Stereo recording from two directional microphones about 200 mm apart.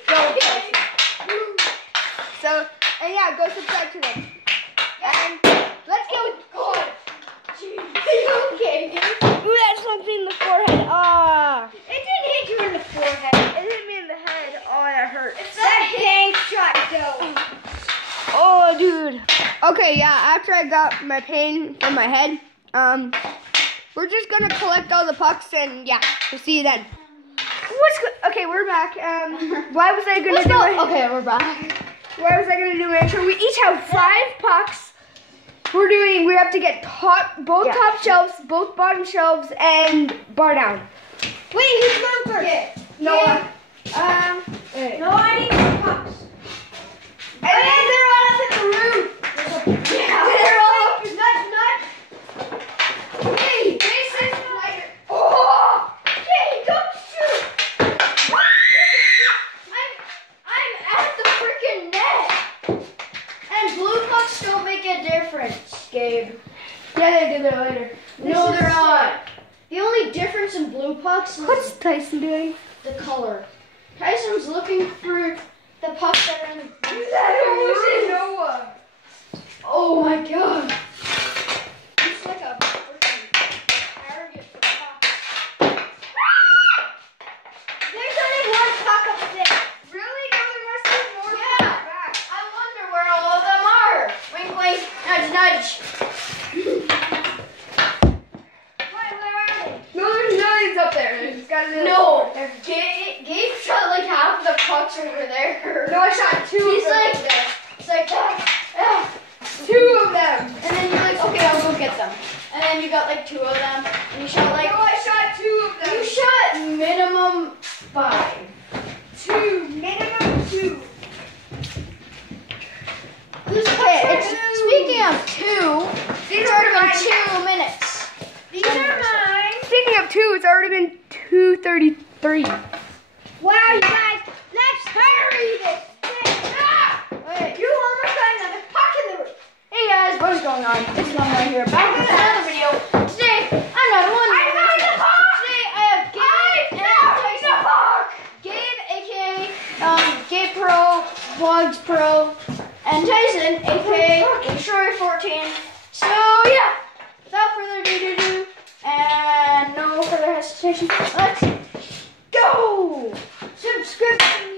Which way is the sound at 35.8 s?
10° right (ahead or behind).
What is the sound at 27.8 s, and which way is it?
A woman's voice, 5° right (ahead or behind).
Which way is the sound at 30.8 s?
5° left (ahead or behind).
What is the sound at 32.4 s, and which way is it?
A woman's voice, 15° right (ahead or behind).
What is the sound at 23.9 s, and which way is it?
Speech, 25° right (ahead or behind).